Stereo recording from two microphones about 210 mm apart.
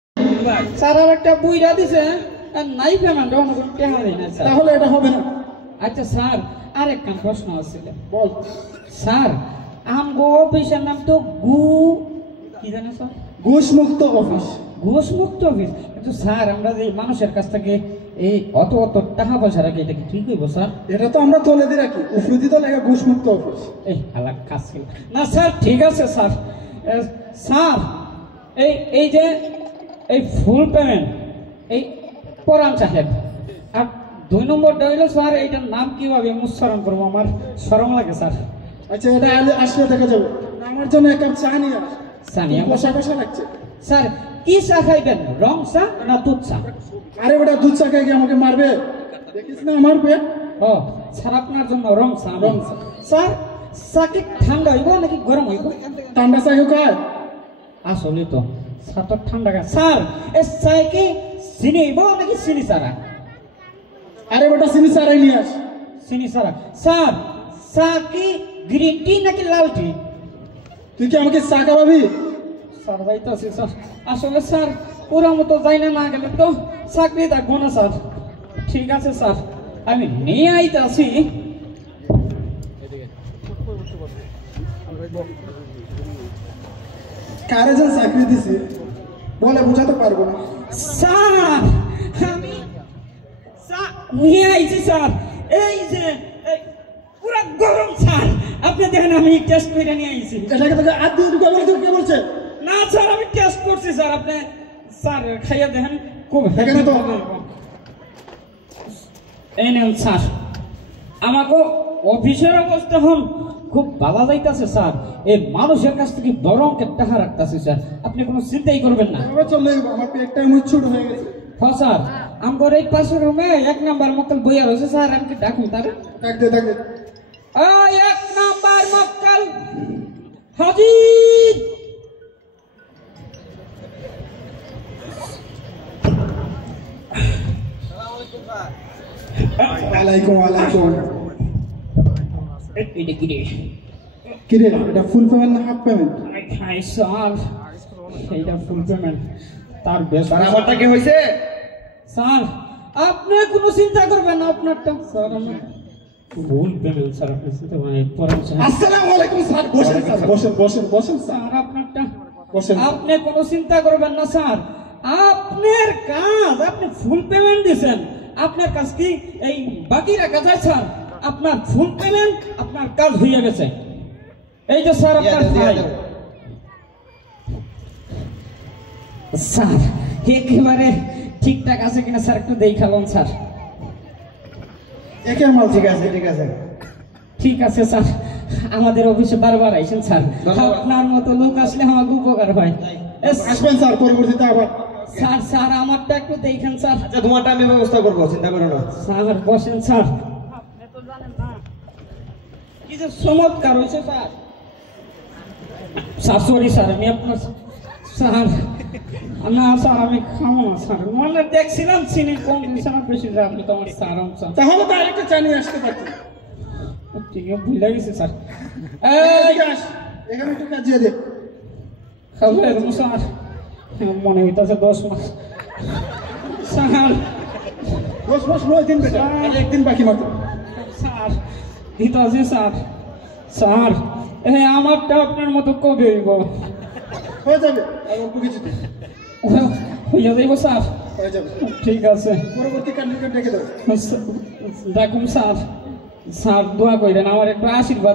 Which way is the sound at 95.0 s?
50° right (ahead or behind).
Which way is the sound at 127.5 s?
50° right (ahead or behind).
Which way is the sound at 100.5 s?
50° right (ahead or behind).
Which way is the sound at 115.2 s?
50° right (ahead or behind).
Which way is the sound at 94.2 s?
50° right (ahead or behind).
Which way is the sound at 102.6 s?
50° right (ahead or behind).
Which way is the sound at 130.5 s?
50° right (ahead or behind).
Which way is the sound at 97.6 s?
50° right (ahead or behind).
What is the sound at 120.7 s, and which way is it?
A woman's voice, 50° right (ahead or behind).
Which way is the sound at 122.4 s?
50° right (ahead or behind).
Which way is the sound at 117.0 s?
45° right (ahead or behind).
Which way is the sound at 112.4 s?
60° right (ahead or behind).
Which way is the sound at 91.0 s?
50° right (ahead or behind).